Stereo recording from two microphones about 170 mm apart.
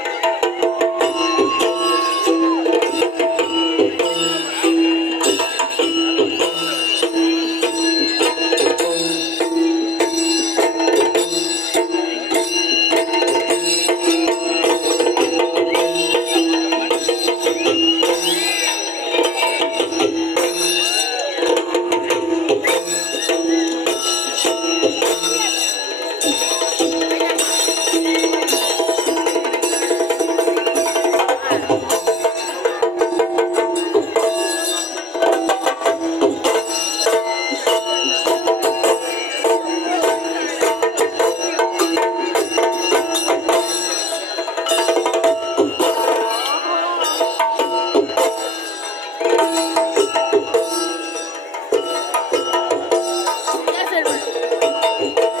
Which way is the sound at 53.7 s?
35° left (ahead or behind).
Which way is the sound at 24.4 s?
45° right (ahead or behind).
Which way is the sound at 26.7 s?
45° right (ahead or behind).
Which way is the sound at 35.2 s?
Centre (ahead or behind).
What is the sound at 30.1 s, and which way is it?
Music, 25° right (ahead or behind).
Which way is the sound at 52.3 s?
20° right (ahead or behind).